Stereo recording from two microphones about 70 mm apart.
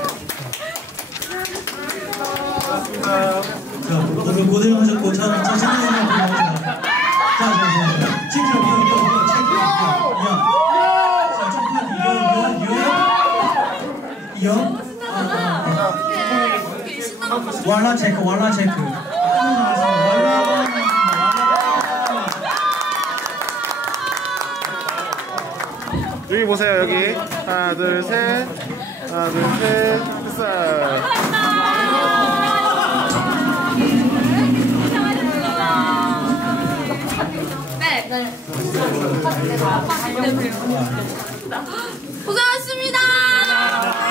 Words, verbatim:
자, 오늘 고생하셨고 자, 자, 신나게 고맙습니다. 자, 자, 자, 체크, 요, 요, 요, 체크, 요, 요. 자, 조금만 요, 요, 요, 요. 왈라 체크, 왈라 체크. 왈라. 여기 보세요, 여기. 하나, 둘, 셋. 하나, 둘, 셋. 됐어. 네. 고생하셨습니다.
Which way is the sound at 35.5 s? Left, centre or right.
Centre.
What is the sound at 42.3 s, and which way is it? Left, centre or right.
Female singing, centre.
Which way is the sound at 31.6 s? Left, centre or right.
Centre.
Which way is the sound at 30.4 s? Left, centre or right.
Right.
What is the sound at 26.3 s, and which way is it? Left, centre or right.
Speech, right.